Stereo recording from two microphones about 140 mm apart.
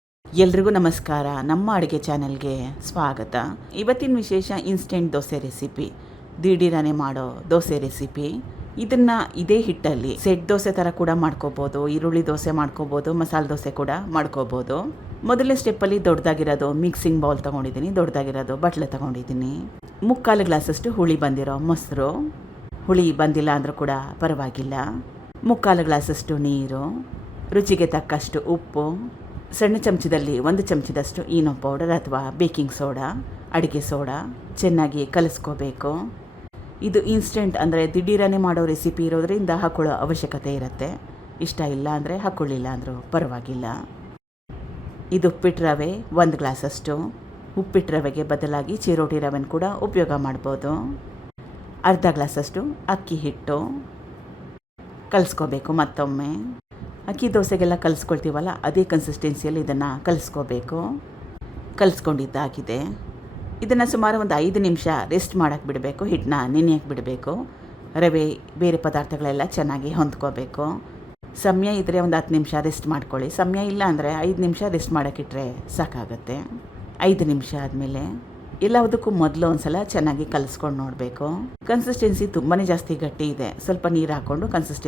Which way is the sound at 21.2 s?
10° left (ahead or behind).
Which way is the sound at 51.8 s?
15° left (ahead or behind).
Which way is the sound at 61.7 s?
5° left (ahead or behind).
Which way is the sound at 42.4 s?
10° left (ahead or behind).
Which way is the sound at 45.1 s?
10° left (ahead or behind).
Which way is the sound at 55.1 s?
15° left (ahead or behind).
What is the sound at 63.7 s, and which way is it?
A woman's voice, 5° left (ahead or behind).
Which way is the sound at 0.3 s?
Centre (ahead or behind).